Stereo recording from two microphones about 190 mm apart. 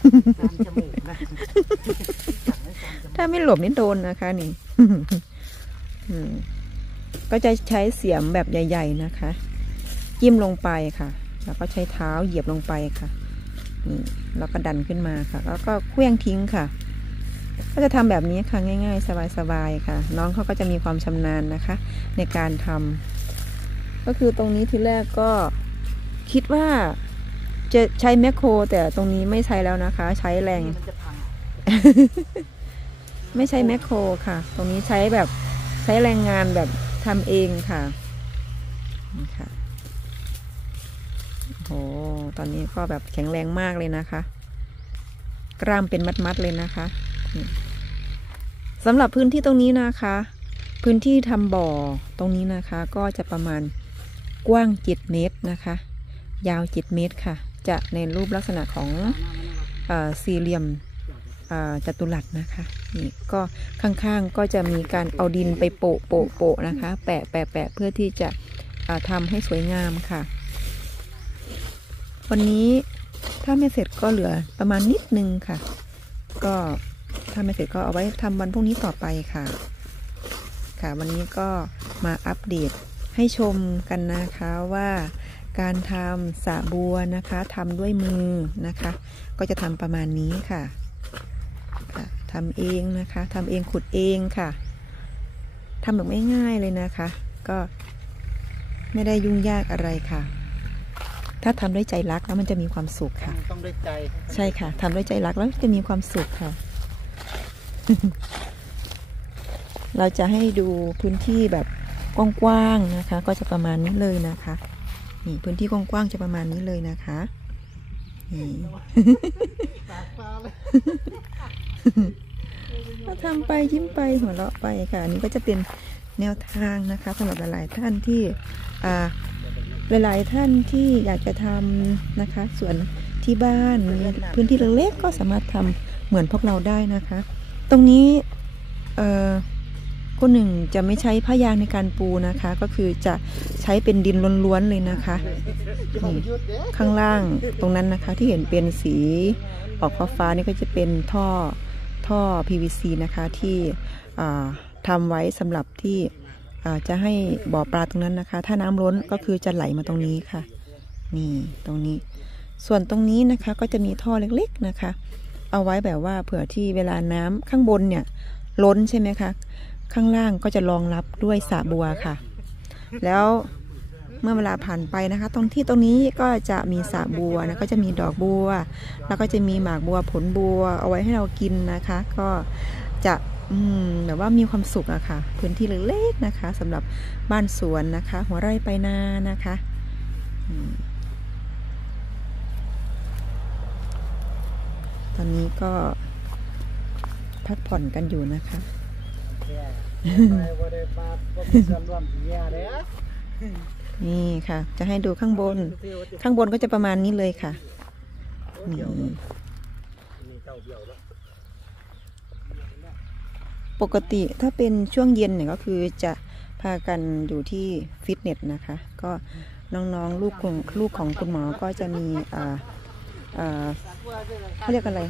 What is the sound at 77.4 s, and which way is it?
A man's voice, 5° left (ahead or behind).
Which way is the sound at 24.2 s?
20° left (ahead or behind).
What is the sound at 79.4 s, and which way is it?
Speech, 15° right (ahead or behind).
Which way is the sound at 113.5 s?
5° left (ahead or behind).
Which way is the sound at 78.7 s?
15° right (ahead or behind).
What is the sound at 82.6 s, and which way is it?
Speech, 20° right (ahead or behind).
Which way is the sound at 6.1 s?
20° left (ahead or behind).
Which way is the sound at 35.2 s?
60° right (ahead or behind).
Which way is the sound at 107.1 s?
Centre (ahead or behind).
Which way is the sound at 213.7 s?
Centre (ahead or behind).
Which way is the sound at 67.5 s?
5° left (ahead or behind).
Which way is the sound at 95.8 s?
10° left (ahead or behind).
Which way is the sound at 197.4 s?
30° right (ahead or behind).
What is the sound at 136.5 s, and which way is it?
Speech, 30° right (ahead or behind).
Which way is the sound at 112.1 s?
10° right (ahead or behind).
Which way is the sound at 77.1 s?
10° right (ahead or behind).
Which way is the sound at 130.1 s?
35° right (ahead or behind).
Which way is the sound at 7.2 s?
Centre (ahead or behind).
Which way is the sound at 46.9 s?
65° left (ahead or behind).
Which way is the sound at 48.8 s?
5° left (ahead or behind).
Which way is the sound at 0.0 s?
15° left (ahead or behind).